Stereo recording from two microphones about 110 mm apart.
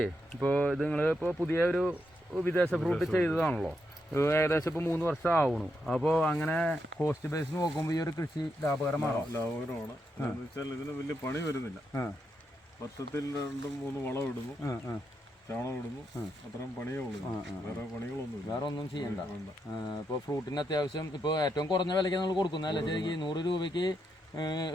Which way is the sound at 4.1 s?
25° left (ahead or behind).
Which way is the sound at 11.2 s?
25° left (ahead or behind).